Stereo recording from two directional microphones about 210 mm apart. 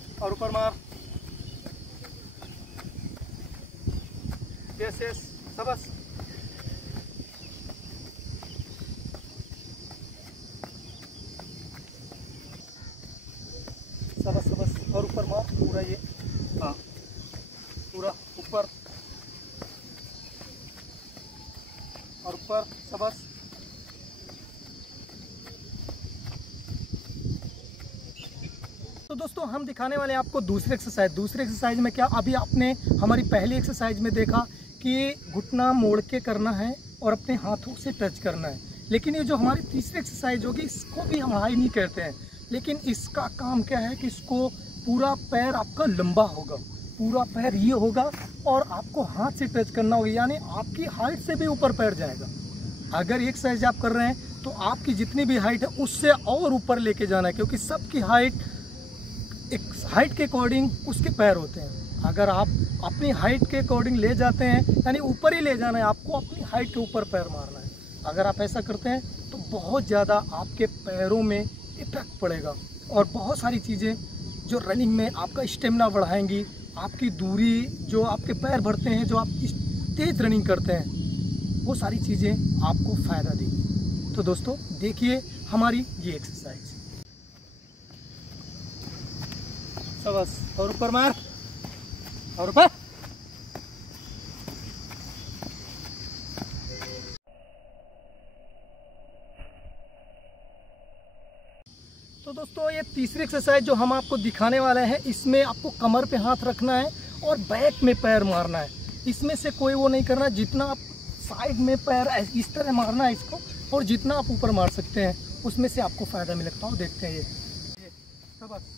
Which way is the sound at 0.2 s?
5° left (ahead or behind).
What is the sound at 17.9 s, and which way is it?
Cricket, 10° right (ahead or behind).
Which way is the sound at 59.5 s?
5° right (ahead or behind).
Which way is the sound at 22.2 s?
15° right (ahead or behind).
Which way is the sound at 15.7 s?
10° right (ahead or behind).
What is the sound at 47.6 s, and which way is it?
Speech, centre (ahead or behind).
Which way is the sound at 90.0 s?
15° right (ahead or behind).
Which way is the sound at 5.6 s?
5° left (ahead or behind).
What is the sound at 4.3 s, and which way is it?
Cricket, 5° left (ahead or behind).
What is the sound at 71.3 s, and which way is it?
Speech, 5° right (ahead or behind).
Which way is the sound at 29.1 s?
Centre (ahead or behind).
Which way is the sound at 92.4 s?
15° right (ahead or behind).